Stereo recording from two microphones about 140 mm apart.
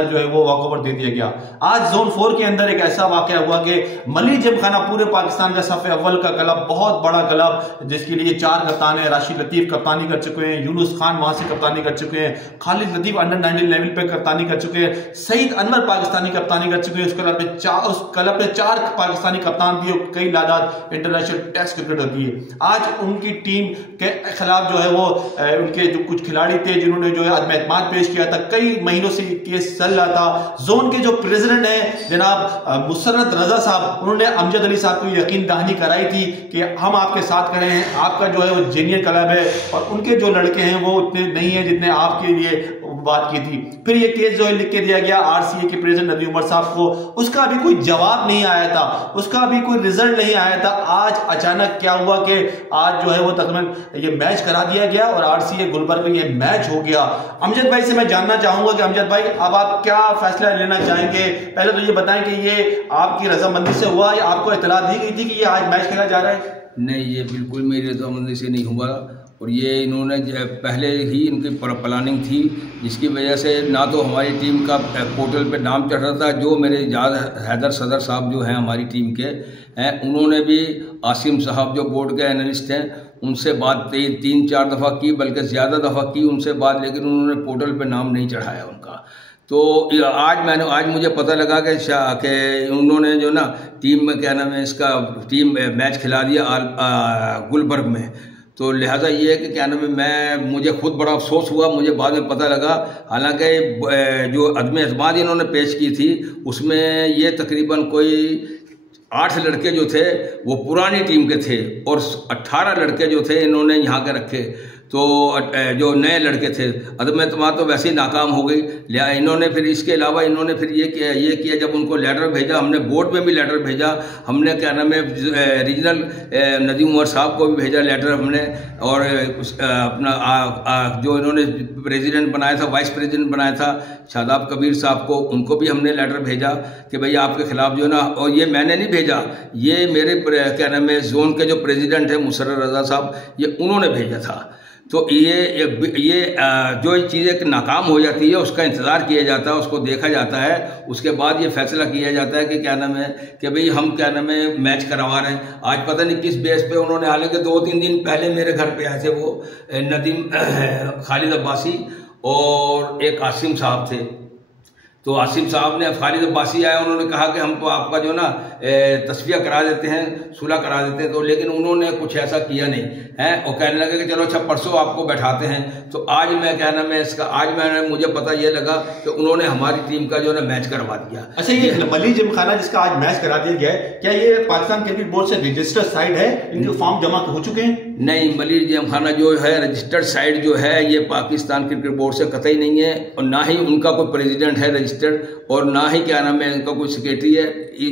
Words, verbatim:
जो है वो वॉकओवर दे दिया गया। आज जोन फोर के अंदर एक ऐसा वाकया हुआ कि मली जिमखाना पूरे पाकिस्तान का सफ़े अव्वल का क्लब, बहुत बड़ा क्लब जिसके लिए चार कप्तान है, राशिद लतीफ कप्तानी कर चुके हैं, यूनुस खान वहां से कप्तानी कर चुके हैं, Khalid Latif under nineteen level पे कप्तानी कर चुके हैं, सईद अनवर पाकिस्तानी कप्तानी कर चुके हैं। उस क्लब पे चार उस क्लब पे चार पाकिस्तानी कप्तान दिए, कई लादाद इंटरनेशनल टेस्ट क्रिकेट होती है। आज उनकी टीम के खिलाफ जो है वो उनके जो कुछ खिलाड़ी थे जिन्होंने जो है आदम एतमाद पेश किया था, कई महीनों से केस चल रहा था। जोन के जो प्रेसिडेंट है जनाब मुसर्रत रजा साहब, उन्होंने अमजद अली साहब को यकीन दहानी कराई थी कि हम आपके साथ खड़े हैं, आपका जो है वो जेन्युइन क्लब है और उनके जो लड़के हैं वो उतने नहीं है जितने आपके लिए बात की थी। फिर ये केस जो है लिख के दिया गया आरसीए के प्रेसिडेंट नदी उमर साहब को, उसका अभी कोई जवाब नहीं आया था, उसका अभी कोई रिजल्ट नहीं आया था। आज अचानक क्या हुआ कि आज जो है वो तकरीबन ये मैच करा दिया गया और आरसीए गुलबर्ग में ये मैच हो गया। अमजद भाई से मैं जानना चाहूंगा कि अमजद भाई अब आप क्या फैसला लेना चाहेंगे? पहले तो ये बताएं कि ये आपकी रजामंदी से हुआ या आपको इतला दी गई थी कि ये आज मैच खेला जा रहा है? नहीं, ये बिल्कुल मेरी रजामंदी से नहीं हुआ और ये इन्होंने पहले ही इनकी प्लानिंग थी, जिसकी वजह से ना तो हमारी टीम का पोर्टल पे नाम चढ़ रहा था। जो मेरे याद हैदर सदर साहब जो हैं हमारी टीम के हैं, उन्होंने भी आसिम साहब जो बोर्ड के एनालिस्ट हैं उनसे बात तीन चार दफ़ा की, बल्कि ज़्यादा दफ़ा की उनसे बात, लेकिन उन्होंने पोर्टल पे नाम नहीं चढ़ाया उनका। तो आज मैंने आज मुझे पता लगा कि कि उन्होंने जो ना टीम में क्या नाम है इसका टीम मैच खिला दिया गुलबर्ग में। तो लिहाजा ये है कि क्या नाम है मैं मुझे खुद बड़ा अफसोस हुआ, मुझे बाद में पता लगा। हालांकि जो अदम एतमाद इन्होंने पेश की थी उसमें ये तकरीबन कोई आठ लड़के जो थे वो पुरानी टीम के थे और अट्ठारह लड़के जो थे इन्होंने यहाँ के रखे, तो जो नए लड़के थे। अदम एतमाद तो वैसे ही नाकाम हो गई। इन्होंने फिर इसके अलावा इन्होंने फिर ये किया ये किया जब उनको लेटर भेजा, हमने बोर्ड में भी लेटर भेजा, हमने क्या नाम है रीजनल नदीम उमर साहब को भी भेजा लेटर हमने, और अपना आ, आ, जो इन्होंने प्रेसिडेंट बनाया था, वाइस प्रेसिडेंट बनाया था शादाब कबीर साहब को, उनको भी हमने लेटर भेजा कि भाई आपके खिलाफ जो है ना, और ये मैंने नहीं भेजा, ये मेरे क्या नाम है जोन के जो प्रेसिडेंट है मुसर्रत रजा साहब, ये उन्होंने भेजा था। तो ये ये जो चीज़ें नाकाम हो जाती है उसका इंतज़ार किया जाता है, उसको देखा जाता है, उसके बाद ये फैसला किया जाता है कि क्या नाम है कि भाई हम क्या नाम है मैच करवा रहे हैं। आज पता नहीं किस बेस पे उन्होंने, हालांकि दो तीन दिन पहले मेरे घर पे आए थे वो नदीम खालिद अब्बासी और एक आसिम साहब थे। तो आसिम साहब ने, खालिद अब्बासी आए, उन्होंने कहा कि हम तो आपका जो ना तस्फिया करा देते हैं, सुलह करा देते हैं, तो लेकिन उन्होंने कुछ ऐसा किया नहीं है और कहने लगे कि चलो अच्छा परसों आपको बैठाते हैं। तो आज मैं क्या नाम है इसका आज मैंने मुझे पता ये लगा कि उन्होंने हमारी टीम का जो ना मैच करवा दिया। अच्छा, ये मली जिमखाना जिसका आज मैच करा दिया गया है, क्या ये पाकिस्तान क्रिकेट बोर्ड से रजिस्टर्ड साइट है? इनके फॉर्म जमा हो चुके हैं? नहीं, मली जिमखाना जो है रजिस्टर्ड साइट जो है ये पाकिस्तान क्रिकेट बोर्ड से कतई नहीं है और ना ही उनका कोई प्रेसिडेंट है रजिस्टर्ड और ना ही क्या नाम है इनका कोई सेक्रेटरी है।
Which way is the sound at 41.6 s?
25° left (ahead or behind).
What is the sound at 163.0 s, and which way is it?
A man's voice, 10° right (ahead or behind).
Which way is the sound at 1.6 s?
15° left (ahead or behind).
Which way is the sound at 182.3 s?
20° left (ahead or behind).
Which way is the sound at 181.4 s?
35° left (ahead or behind).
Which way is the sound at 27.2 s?
25° left (ahead or behind).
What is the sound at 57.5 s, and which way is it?
A man's voice, 20° left (ahead or behind).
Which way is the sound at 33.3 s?
25° left (ahead or behind).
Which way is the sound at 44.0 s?
65° left (ahead or behind).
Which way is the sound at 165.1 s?
10° right (ahead or behind).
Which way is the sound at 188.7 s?
5° right (ahead or behind).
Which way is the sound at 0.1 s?
20° left (ahead or behind).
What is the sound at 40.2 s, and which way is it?
A man's voice, 65° left (ahead or behind).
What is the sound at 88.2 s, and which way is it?
A man's voice, 5° left (ahead or behind).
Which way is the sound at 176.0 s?
15° right (ahead or behind).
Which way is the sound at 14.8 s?
20° left (ahead or behind).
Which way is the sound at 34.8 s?
25° left (ahead or behind).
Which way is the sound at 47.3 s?
25° left (ahead or behind).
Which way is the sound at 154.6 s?
15° right (ahead or behind).